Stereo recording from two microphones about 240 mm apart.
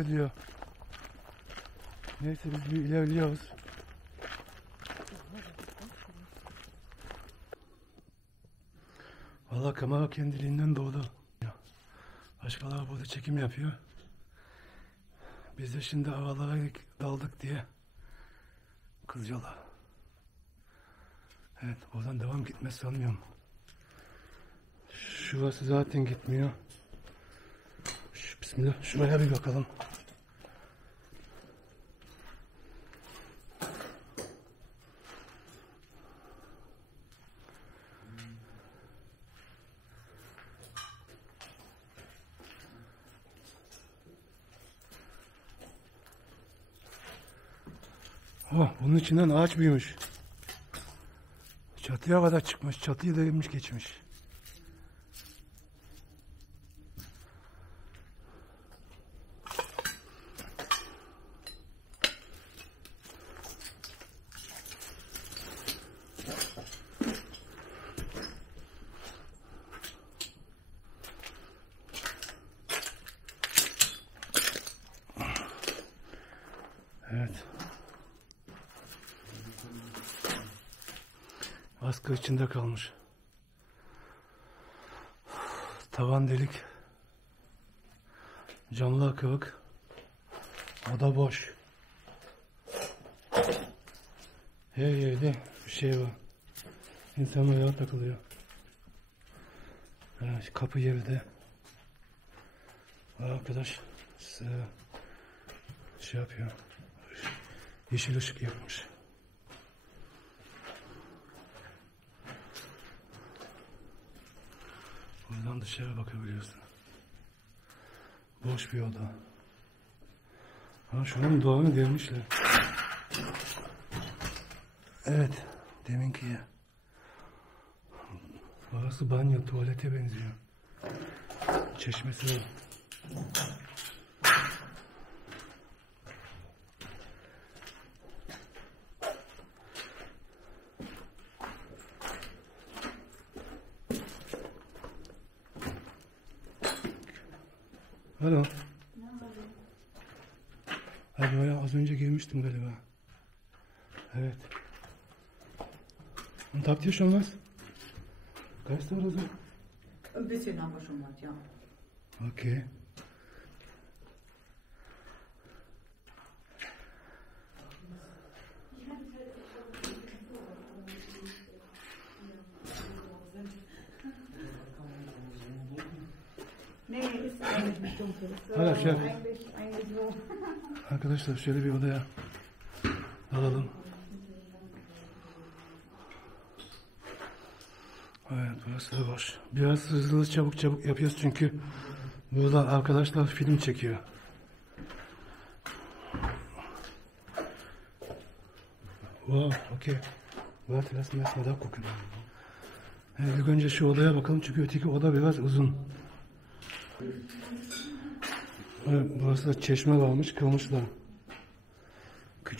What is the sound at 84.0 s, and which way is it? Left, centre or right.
Snort, centre.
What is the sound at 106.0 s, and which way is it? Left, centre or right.
Speech, centre.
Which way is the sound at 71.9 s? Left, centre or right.
Centre.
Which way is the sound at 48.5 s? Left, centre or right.
Centre.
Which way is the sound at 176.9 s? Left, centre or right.
Centre.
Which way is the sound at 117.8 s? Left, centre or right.
Centre.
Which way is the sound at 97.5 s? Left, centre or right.
Right.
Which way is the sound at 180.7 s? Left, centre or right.
Centre.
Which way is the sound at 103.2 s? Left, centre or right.
Centre.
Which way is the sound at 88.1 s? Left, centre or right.
Centre.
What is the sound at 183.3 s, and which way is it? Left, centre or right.
Speech, centre.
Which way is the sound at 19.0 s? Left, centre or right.
Centre.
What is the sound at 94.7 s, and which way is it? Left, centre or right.
Speech, centre.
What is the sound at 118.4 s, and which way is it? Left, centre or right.
A man's voice, centre.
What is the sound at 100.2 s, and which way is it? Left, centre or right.
Speech, centre.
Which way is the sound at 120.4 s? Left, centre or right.
Centre.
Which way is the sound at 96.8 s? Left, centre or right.
Centre.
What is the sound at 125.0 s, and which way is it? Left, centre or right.
Speech, centre.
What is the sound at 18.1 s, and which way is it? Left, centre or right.
Sniff, centre.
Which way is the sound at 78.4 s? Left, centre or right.
Centre.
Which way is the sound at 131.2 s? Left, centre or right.
Centre.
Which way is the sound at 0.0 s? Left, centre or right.
Centre.